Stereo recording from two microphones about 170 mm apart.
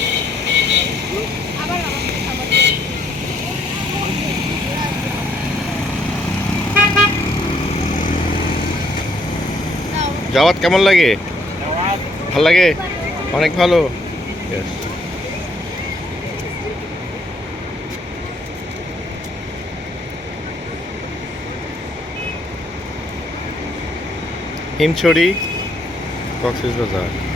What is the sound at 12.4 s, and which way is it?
Speech, 5° left (ahead or behind).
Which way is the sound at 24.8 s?
Centre (ahead or behind).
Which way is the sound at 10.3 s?
Centre (ahead or behind).